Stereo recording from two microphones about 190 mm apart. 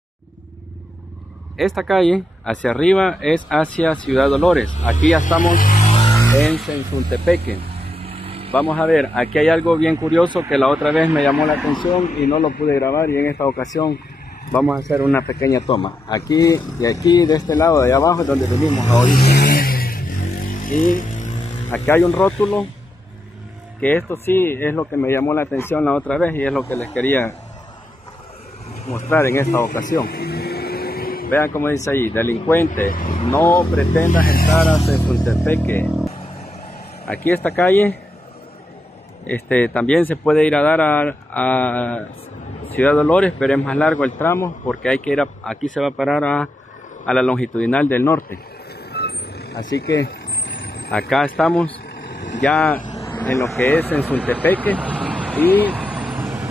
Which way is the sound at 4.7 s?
40° left (ahead or behind).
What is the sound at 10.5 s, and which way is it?
Speech, centre (ahead or behind).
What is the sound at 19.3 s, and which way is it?
Vehicle, 55° left (ahead or behind).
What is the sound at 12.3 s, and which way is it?
Speech, 40° left (ahead or behind).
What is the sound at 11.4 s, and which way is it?
Speech, 25° left (ahead or behind).